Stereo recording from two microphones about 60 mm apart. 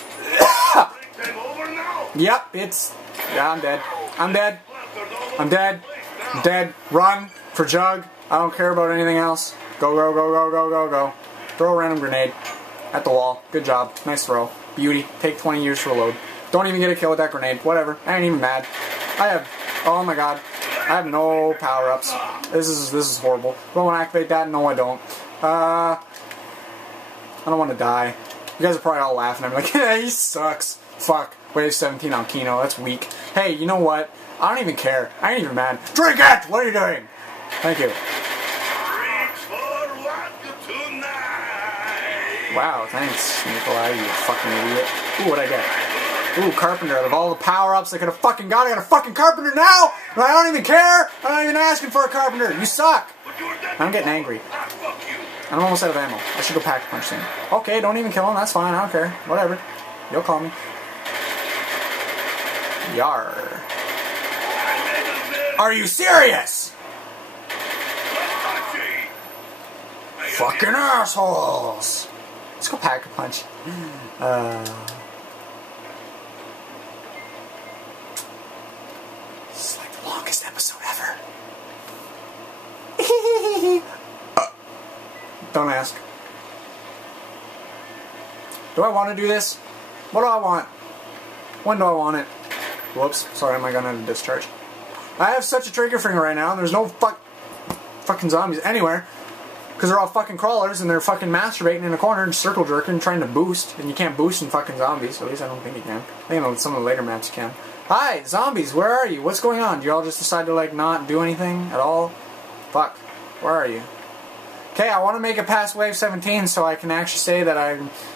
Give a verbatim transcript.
Yep, it's... Yeah, I'm dead. I'm dead. I'm dead. I'm dead. Run for Jug. I don't care about anything else. Go, go, go, go, go, go, go. Throw a random grenade at the wall. Good job. Nice throw. Beauty. Take twenty years to reload. Don't even get a kill with that grenade. Whatever. I ain't even mad. I have... Oh my god. I have no power-ups. This is this is horrible. Do I want to activate that? No, I don't. Uh, I don't want to die. You guys are probably all laughing. I'm like, yeah, he sucks. Fuck. Wave seventeen on Kino. That's weak. Hey, you know what? I don't even care. I ain't even mad. Drink it! What are you doing? Thank you. Wow, thanks, Nikolai, you fucking idiot. Ooh, what'd I get? Ooh, Carpenter. Out of all the power-ups I could have fucking got, I got a fucking Carpenter now! And I don't even care! I'm not even asking for a Carpenter! You suck! I'm getting angry. I'm almost out of ammo. I should go pack punch soon. Okay, don't even kill him, that's fine, I don't care. Whatever. You'll call me. Yar. Are you serious? Fucking assholes! Let's go pack a punch. Uh, this is like the longest episode ever. uh, don't ask. Do I want to do this? What do I want? When do I want it? Whoops. Sorry, my gun had a discharge. I have such a trigger finger right now, and there's no fuck fucking zombies anywhere. Because they're all fucking crawlers and they're fucking masturbating in a corner and circle jerking trying to boost. And you can't boost in fucking zombies. At least I don't think you can. I think on some of the later maps you can. Hi, zombies, where are you? What's going on? Do y'all just decide to like not do anything at all? Fuck. Where are you? Okay, I want to make it past wave seventeen so I can actually say that I'm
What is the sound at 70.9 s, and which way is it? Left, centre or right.
Speech, right.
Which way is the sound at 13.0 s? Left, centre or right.
Right.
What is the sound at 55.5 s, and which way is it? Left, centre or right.
Speech, centre.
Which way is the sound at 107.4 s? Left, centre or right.
Right.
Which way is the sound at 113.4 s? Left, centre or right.
Right.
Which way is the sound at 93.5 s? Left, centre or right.
Right.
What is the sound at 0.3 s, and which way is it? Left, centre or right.
Cough, right.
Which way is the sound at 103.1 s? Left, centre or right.
Right.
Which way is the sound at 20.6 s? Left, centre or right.
Centre.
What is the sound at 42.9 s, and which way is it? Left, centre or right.
Speech, centre.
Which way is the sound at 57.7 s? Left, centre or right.
Right.